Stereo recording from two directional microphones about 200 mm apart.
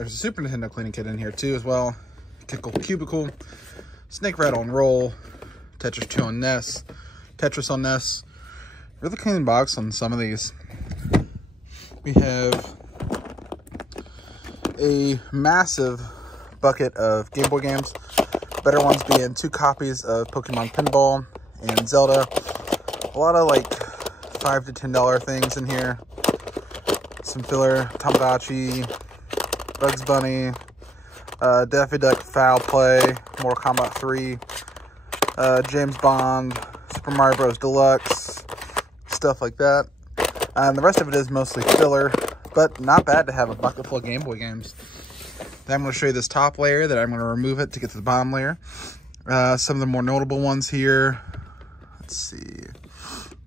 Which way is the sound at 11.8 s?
30° left (ahead or behind).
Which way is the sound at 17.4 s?
5° left (ahead or behind).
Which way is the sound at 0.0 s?
20° left (ahead or behind).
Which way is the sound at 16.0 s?
20° left (ahead or behind).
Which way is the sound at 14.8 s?
25° left (ahead or behind).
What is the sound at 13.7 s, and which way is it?
Vehicle, centre (ahead or behind).